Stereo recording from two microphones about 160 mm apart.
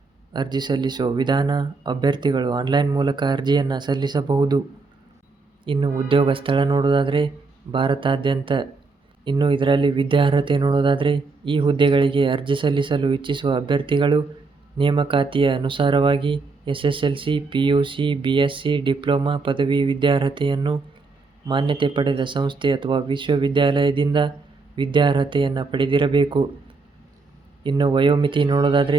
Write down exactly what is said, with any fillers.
ಅರ್ಜಿ ಸಲ್ಲಿಸುವ ವಿಧಾನ: ಅಭ್ಯರ್ಥಿಗಳು ಆನ್ಲೈನ್ ಮೂಲಕ ಅರ್ಜಿಯನ್ನು ಸಲ್ಲಿಸಬಹುದು. ಇನ್ನು ಉದ್ಯೋಗ ಸ್ಥಳ ನೋಡೋದಾದರೆ ಭಾರತಾದ್ಯಂತ. ಇನ್ನು ಇದರಲ್ಲಿ ವಿದ್ಯಾರ್ಹತೆ ನೋಡೋದಾದರೆ ಈ ಹುದ್ದೆಗಳಿಗೆ ಅರ್ಜಿ ಸಲ್ಲಿಸಲು ಇಚ್ಛಿಸುವ ಅಭ್ಯರ್ಥಿಗಳು ನೇಮಕಾತಿಯ ಅನುಸಾರವಾಗಿ S S L C, P U C, B S C, diploma ಪದವಿ ವಿದ್ಯಾರ್ಹತೆಯನ್ನು ಮಾನ್ಯತೆ ಪಡೆದ ಸಂಸ್ಥೆ ಅಥವಾ ವಿಶ್ವವಿದ್ಯಾಲಯದಿಂದ ವಿದ್ಯಾರ್ಹತೆಯನ್ನು ಪಡೆದಿರಬೇಕು. ಇನ್ನು ವಯೋಮಿತಿ ನೋಡೋದಾದರೆ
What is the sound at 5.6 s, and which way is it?
Speech, 30° right (ahead or behind).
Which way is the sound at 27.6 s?
30° right (ahead or behind).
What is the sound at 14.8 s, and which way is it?
Speech, 30° right (ahead or behind).